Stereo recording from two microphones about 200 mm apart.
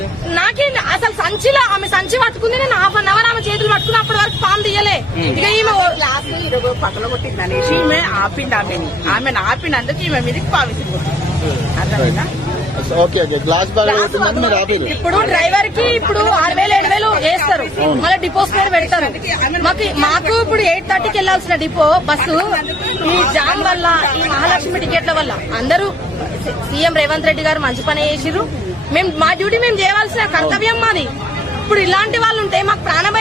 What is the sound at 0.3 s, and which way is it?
A woman's voice, 5° left (ahead or behind).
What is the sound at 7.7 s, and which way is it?
Speech, 10° left (ahead or behind).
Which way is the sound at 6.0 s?
20° left (ahead or behind).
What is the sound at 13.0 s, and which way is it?
Speech, 20° right (ahead or behind).